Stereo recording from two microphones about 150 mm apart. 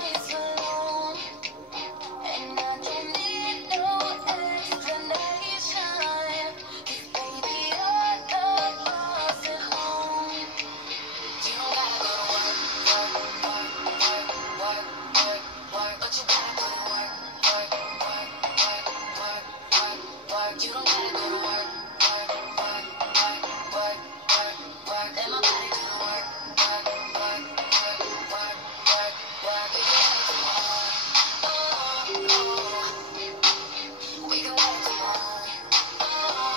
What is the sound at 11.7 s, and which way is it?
Music, 35° right (ahead or behind).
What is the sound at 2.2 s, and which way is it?
Music, 35° right (ahead or behind).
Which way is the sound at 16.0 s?
35° right (ahead or behind).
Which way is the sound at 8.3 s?
35° right (ahead or behind).